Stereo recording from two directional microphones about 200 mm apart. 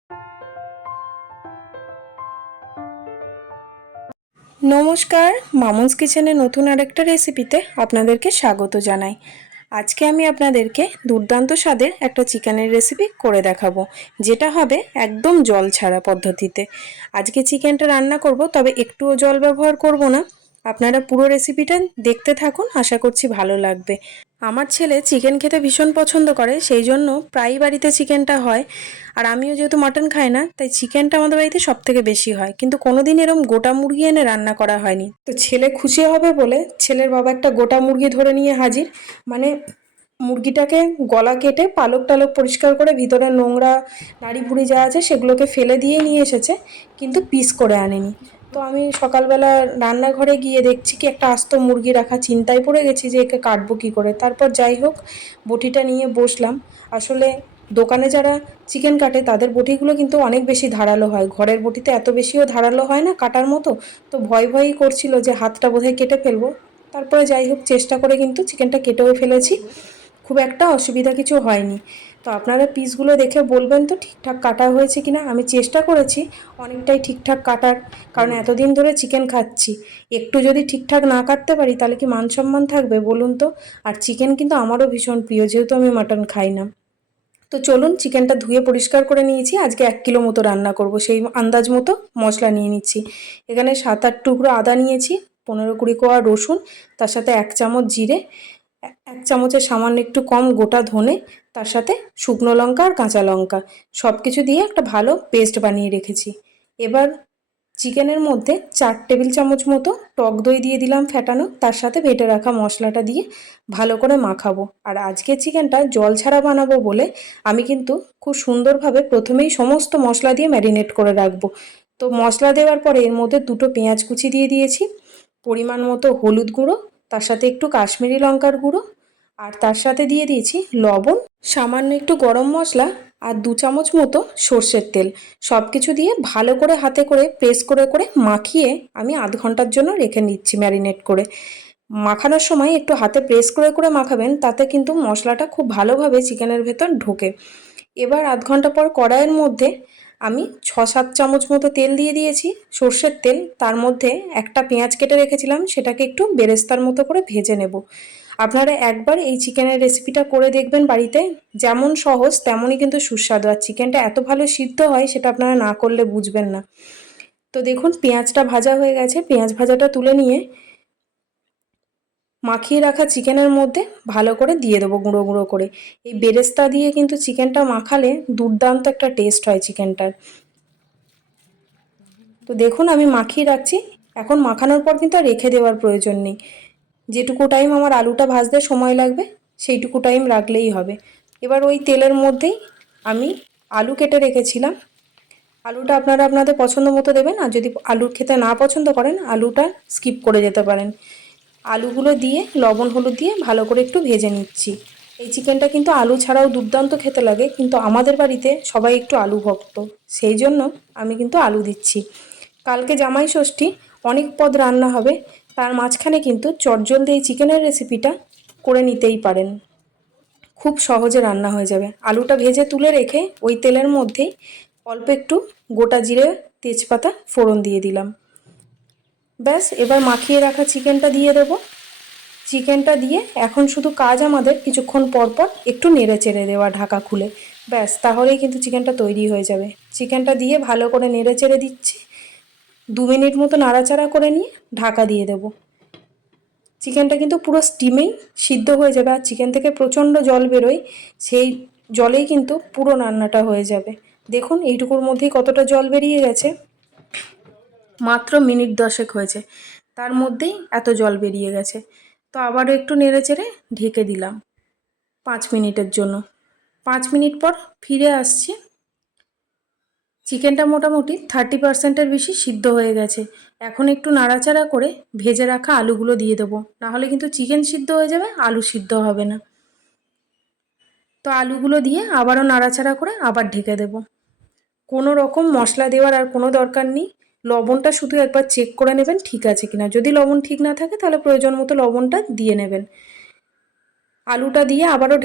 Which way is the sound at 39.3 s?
15° right (ahead or behind).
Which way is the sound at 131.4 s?
30° right (ahead or behind).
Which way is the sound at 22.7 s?
35° right (ahead or behind).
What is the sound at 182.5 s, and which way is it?
A woman's voice, 20° right (ahead or behind).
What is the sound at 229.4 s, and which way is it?
A woman's voice, 20° right (ahead or behind).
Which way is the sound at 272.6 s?
20° right (ahead or behind).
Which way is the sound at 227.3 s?
15° right (ahead or behind).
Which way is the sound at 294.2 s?
20° right (ahead or behind).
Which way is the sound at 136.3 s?
20° right (ahead or behind).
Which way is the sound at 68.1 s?
20° right (ahead or behind).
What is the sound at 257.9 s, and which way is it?
A woman's voice, 5° right (ahead or behind).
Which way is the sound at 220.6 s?
15° right (ahead or behind).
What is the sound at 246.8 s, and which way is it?
A woman's voice, 15° right (ahead or behind).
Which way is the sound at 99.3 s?
20° right (ahead or behind).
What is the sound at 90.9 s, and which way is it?
Speech, 15° right (ahead or behind).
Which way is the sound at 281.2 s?
20° right (ahead or behind).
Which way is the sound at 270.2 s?
20° right (ahead or behind).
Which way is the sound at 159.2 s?
20° right (ahead or behind).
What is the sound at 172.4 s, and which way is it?
A woman's voice, 20° right (ahead or behind).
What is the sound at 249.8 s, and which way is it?
A woman's voice, 15° right (ahead or behind).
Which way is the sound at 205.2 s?
20° right (ahead or behind).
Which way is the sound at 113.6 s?
20° right (ahead or behind).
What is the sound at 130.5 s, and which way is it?
Speech, 15° right (ahead or behind).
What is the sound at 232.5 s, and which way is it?
A woman's voice, 15° right (ahead or behind).